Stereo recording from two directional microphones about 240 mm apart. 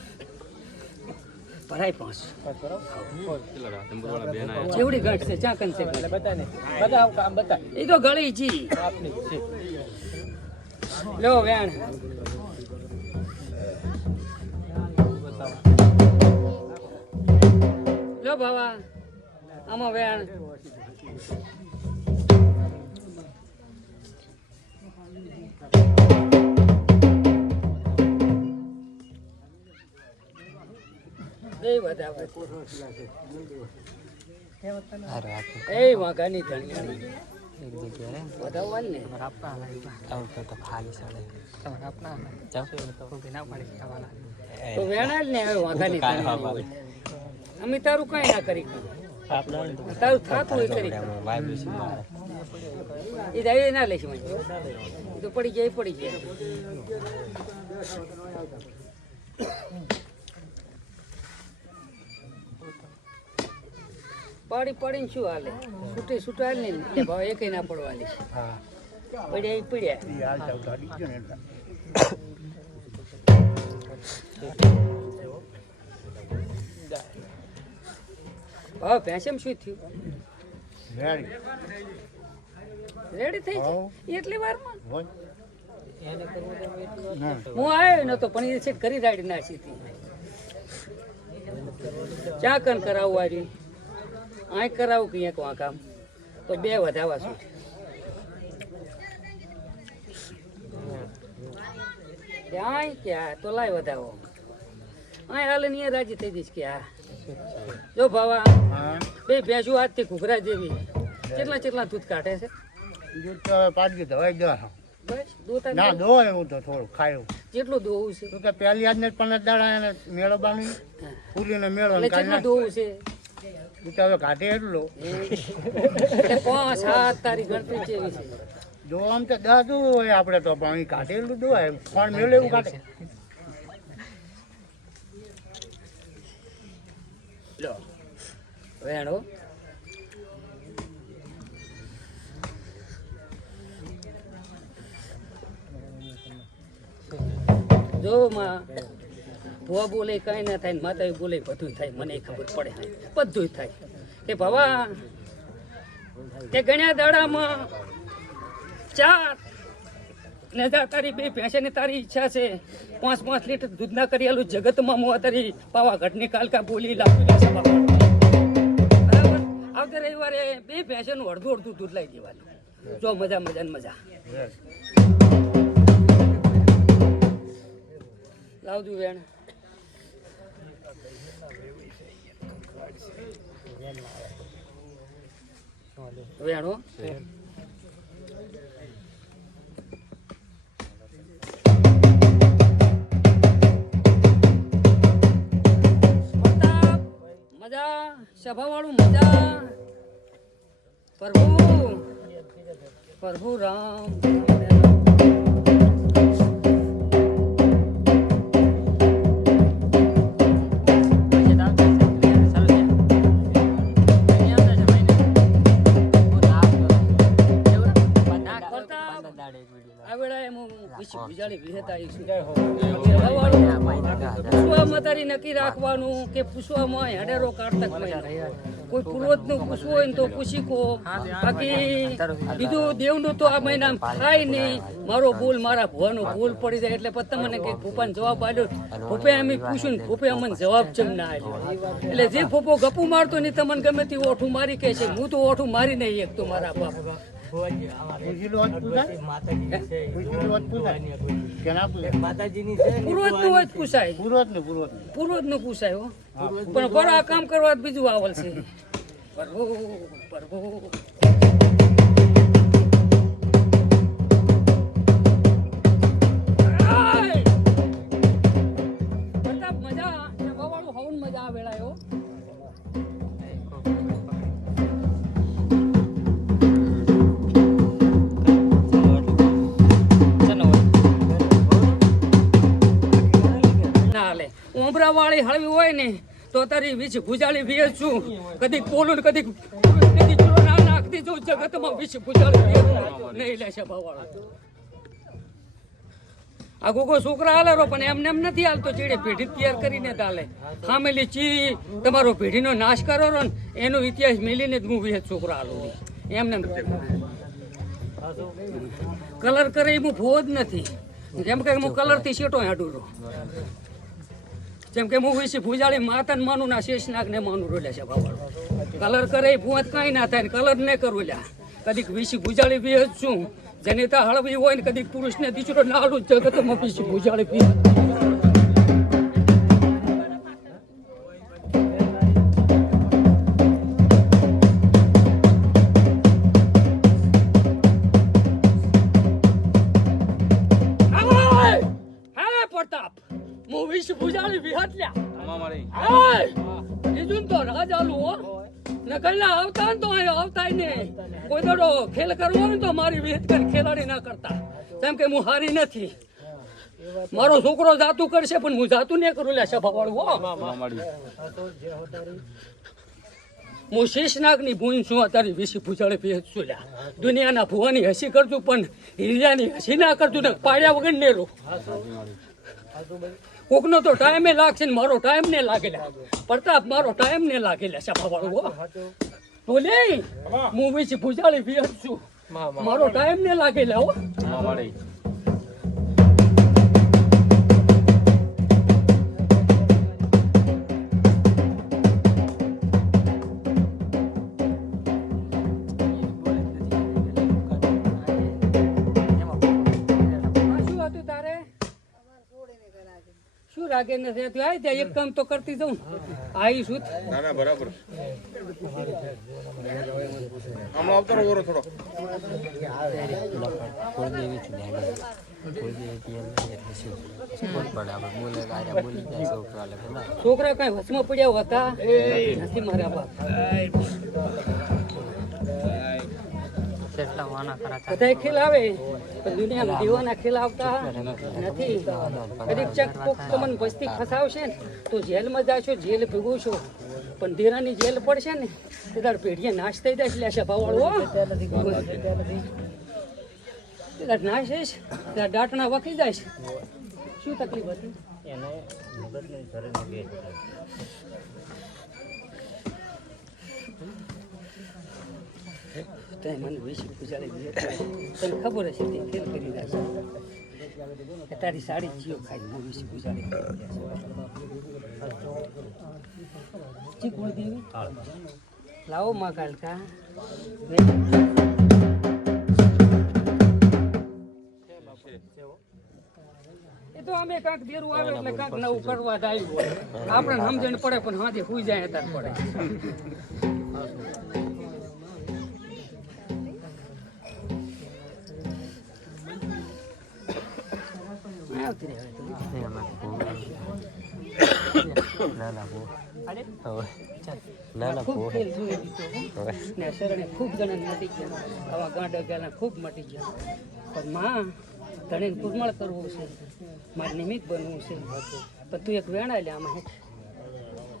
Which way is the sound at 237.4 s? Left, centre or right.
Centre.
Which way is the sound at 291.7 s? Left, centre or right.
Centre.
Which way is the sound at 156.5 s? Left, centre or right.
Centre.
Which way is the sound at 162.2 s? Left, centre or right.
Left.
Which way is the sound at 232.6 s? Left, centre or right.
Centre.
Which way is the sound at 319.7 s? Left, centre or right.
Left.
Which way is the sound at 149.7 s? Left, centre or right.
Centre.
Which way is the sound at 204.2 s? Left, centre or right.
Right.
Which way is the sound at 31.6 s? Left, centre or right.
Centre.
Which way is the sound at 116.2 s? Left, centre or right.
Left.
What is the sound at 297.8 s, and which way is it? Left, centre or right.
A man's voice, centre.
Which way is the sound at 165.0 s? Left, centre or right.
Centre.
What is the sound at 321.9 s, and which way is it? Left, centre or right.
A man's voice, centre.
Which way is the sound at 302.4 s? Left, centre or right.
Centre.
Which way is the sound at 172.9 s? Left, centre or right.
Left.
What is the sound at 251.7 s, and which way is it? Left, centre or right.
Speech, left.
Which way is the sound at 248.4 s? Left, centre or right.
Left.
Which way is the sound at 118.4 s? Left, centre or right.
Left.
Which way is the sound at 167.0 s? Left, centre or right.
Right.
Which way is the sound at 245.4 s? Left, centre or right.
Centre.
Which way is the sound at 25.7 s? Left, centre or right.
Right.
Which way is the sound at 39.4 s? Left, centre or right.
Centre.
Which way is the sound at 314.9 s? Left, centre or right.
Centre.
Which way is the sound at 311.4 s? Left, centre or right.
Centre.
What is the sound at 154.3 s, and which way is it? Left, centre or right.
Speech, centre.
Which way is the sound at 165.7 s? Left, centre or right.
Left.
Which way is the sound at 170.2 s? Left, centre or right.
Centre.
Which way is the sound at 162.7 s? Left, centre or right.
Left.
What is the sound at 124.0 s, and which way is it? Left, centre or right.
Speech, left.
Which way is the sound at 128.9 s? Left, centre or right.
Left.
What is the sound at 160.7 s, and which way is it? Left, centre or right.
Speech, centre.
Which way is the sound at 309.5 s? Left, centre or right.
Centre.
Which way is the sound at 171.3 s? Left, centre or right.
Left.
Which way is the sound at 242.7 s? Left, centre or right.
Centre.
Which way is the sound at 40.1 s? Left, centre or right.
Centre.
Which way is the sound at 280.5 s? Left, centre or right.
Right.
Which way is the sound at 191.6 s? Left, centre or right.
Right.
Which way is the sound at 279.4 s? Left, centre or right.
Right.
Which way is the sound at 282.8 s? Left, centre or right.
Right.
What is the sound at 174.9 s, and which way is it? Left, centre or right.
Drum, right.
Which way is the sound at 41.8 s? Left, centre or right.
Centre.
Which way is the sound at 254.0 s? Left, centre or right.
Left.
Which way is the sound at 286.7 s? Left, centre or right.
Centre.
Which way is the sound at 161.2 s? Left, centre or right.
Left.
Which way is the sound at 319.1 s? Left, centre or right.
Centre.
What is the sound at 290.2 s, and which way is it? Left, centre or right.
Music, right.